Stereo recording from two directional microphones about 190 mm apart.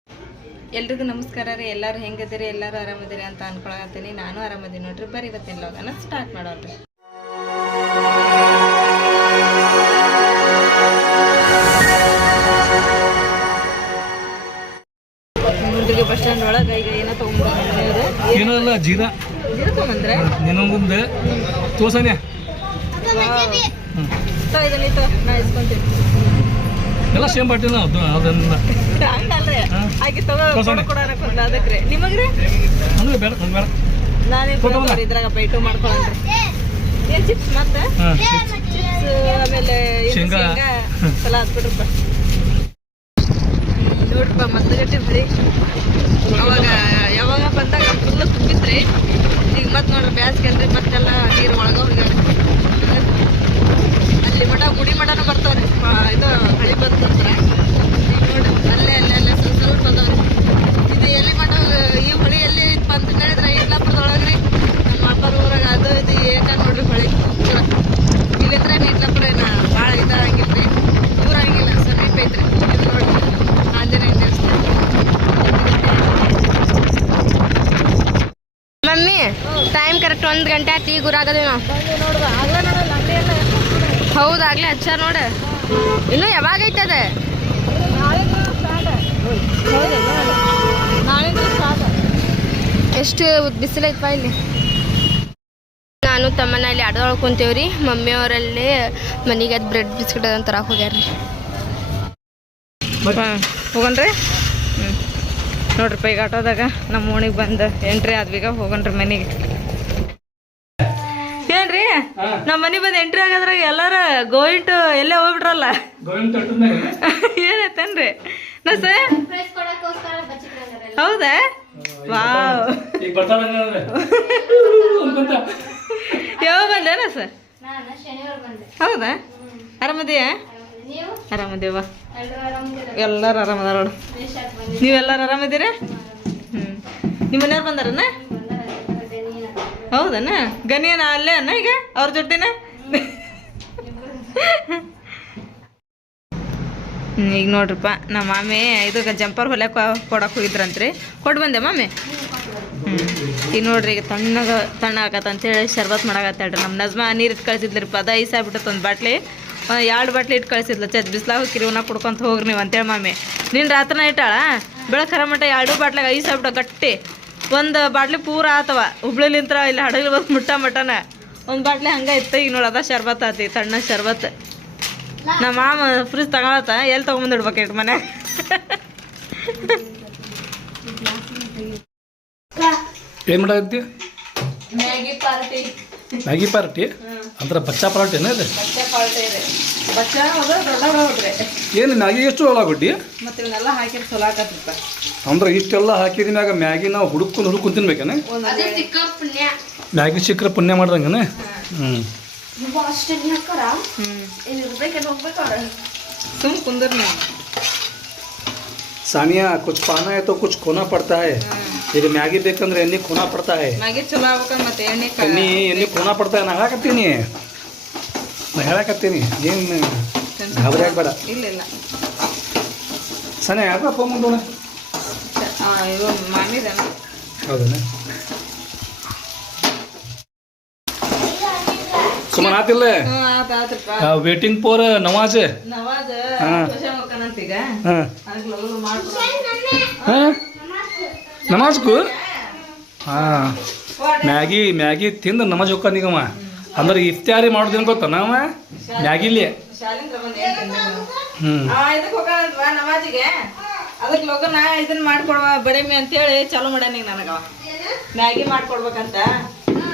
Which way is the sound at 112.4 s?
5° right (ahead or behind).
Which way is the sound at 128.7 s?
10° right (ahead or behind).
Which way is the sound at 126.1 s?
5° right (ahead or behind).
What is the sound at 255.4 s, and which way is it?
Speech, 45° right (ahead or behind).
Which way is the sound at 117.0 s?
5° right (ahead or behind).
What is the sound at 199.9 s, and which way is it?
Speech, 5° right (ahead or behind).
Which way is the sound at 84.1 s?
20° right (ahead or behind).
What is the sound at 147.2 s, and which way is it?
Speech, centre (ahead or behind).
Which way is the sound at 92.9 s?
20° right (ahead or behind).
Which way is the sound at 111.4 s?
10° right (ahead or behind).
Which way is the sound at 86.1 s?
15° right (ahead or behind).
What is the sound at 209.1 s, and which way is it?
Speech, 5° right (ahead or behind).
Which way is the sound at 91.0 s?
25° left (ahead or behind).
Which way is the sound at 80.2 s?
Centre (ahead or behind).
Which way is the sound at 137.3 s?
5° left (ahead or behind).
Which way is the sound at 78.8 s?
15° right (ahead or behind).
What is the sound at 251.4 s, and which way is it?
A man's voice, centre (ahead or behind).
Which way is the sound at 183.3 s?
Centre (ahead or behind).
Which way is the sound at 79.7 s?
15° right (ahead or behind).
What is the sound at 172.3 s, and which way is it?
A man's voice, centre (ahead or behind).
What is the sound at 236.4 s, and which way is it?
A man's voice, 5° right (ahead or behind).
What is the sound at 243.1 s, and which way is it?
Speech, 15° right (ahead or behind).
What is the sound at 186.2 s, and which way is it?
A man's voice, centre (ahead or behind).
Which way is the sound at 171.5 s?
25° right (ahead or behind).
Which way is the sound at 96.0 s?
5° right (ahead or behind).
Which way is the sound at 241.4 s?
5° right (ahead or behind).